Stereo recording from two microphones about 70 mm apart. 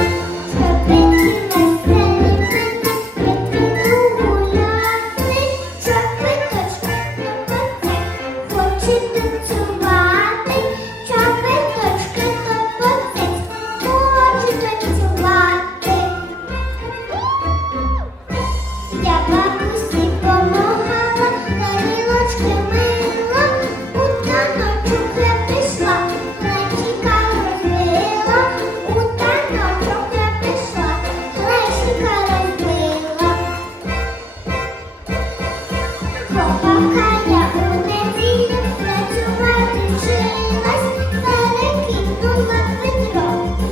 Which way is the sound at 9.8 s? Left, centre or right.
Right.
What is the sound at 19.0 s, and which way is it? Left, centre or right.
Music, right.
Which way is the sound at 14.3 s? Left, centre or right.
Right.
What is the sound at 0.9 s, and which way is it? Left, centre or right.
Music, right.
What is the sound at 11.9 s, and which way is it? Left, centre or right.
Music, right.